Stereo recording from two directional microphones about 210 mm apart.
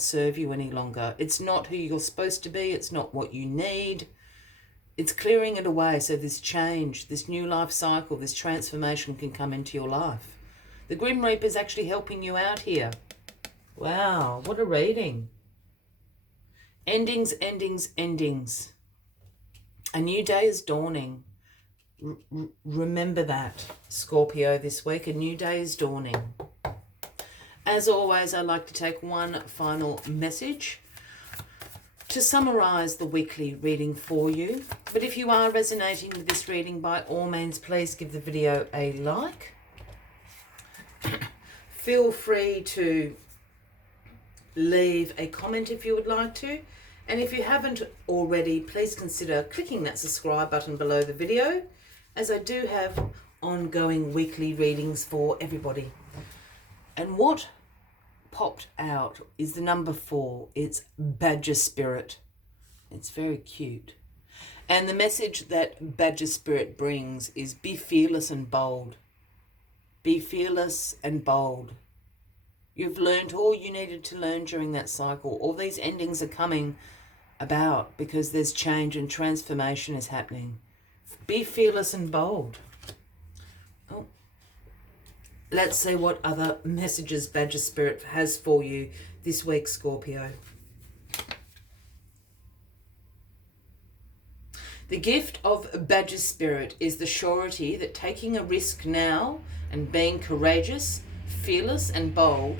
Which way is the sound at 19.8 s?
30° left (ahead or behind).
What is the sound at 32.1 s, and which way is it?
Speech, 35° left (ahead or behind).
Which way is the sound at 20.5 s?
30° left (ahead or behind).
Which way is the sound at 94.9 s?
40° left (ahead or behind).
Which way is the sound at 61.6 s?
35° left (ahead or behind).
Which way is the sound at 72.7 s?
30° left (ahead or behind).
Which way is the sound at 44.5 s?
45° left (ahead or behind).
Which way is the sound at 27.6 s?
35° left (ahead or behind).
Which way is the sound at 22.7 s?
30° left (ahead or behind).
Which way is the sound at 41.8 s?
45° left (ahead or behind).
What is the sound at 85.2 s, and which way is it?
Speech, 40° left (ahead or behind).